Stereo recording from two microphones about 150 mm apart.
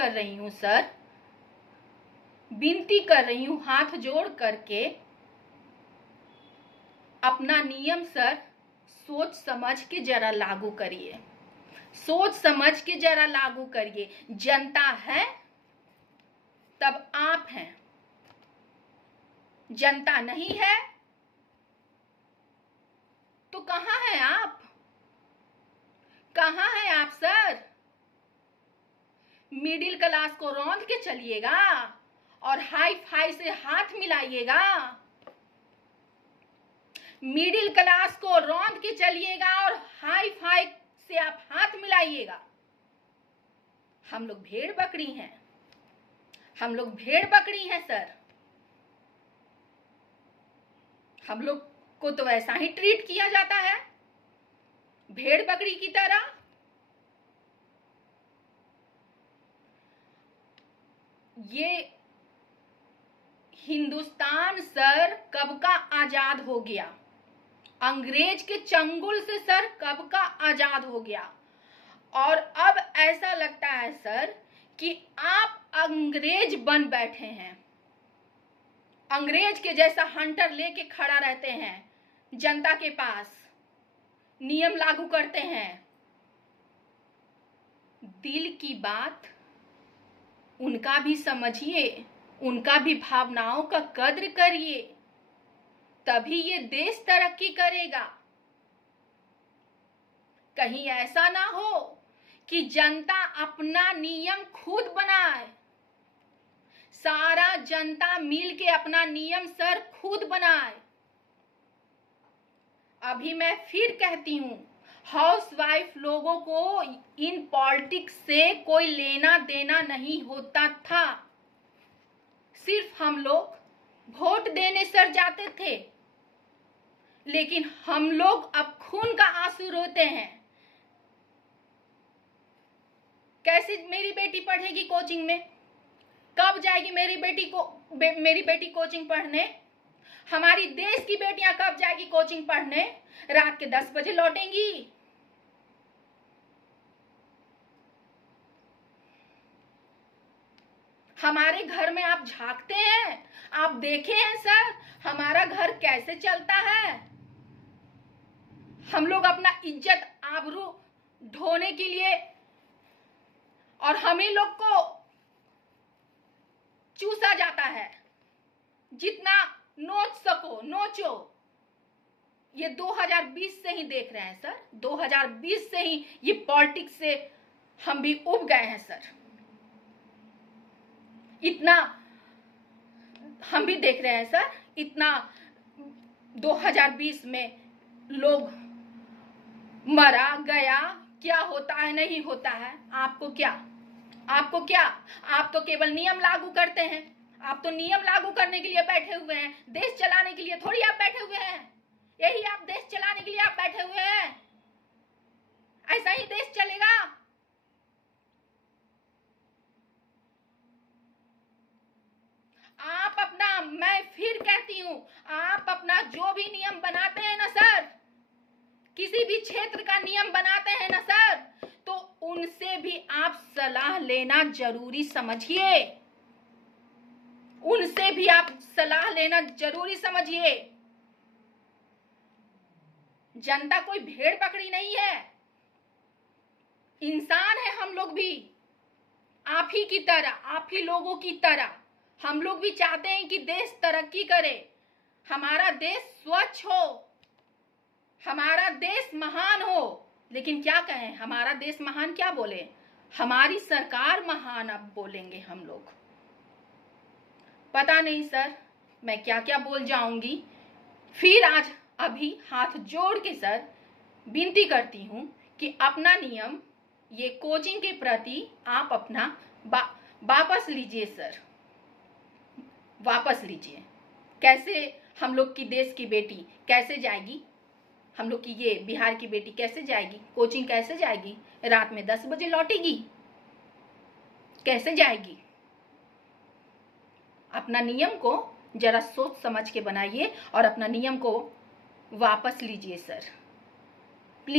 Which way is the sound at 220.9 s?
55° left (ahead or behind).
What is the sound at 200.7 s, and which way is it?
A woman's voice, 55° left (ahead or behind).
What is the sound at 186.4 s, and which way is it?
A woman's voice, 5° right (ahead or behind).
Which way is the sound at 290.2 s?
55° left (ahead or behind).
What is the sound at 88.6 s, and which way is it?
A woman's voice, 10° right (ahead or behind).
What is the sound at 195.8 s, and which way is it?
A woman's voice, 55° left (ahead or behind).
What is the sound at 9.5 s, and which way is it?
A woman's voice, 10° right (ahead or behind).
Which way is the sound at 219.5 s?
55° left (ahead or behind).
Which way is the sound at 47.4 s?
55° left (ahead or behind).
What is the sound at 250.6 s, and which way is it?
A woman's voice, 10° right (ahead or behind).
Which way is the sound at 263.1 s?
55° left (ahead or behind).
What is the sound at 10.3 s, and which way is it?
A woman's voice, 55° left (ahead or behind).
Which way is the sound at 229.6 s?
60° left (ahead or behind).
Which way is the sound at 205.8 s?
10° right (ahead or behind).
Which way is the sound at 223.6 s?
60° left (ahead or behind).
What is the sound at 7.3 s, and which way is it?
A woman's voice, 55° left (ahead or behind).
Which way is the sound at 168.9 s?
55° left (ahead or behind).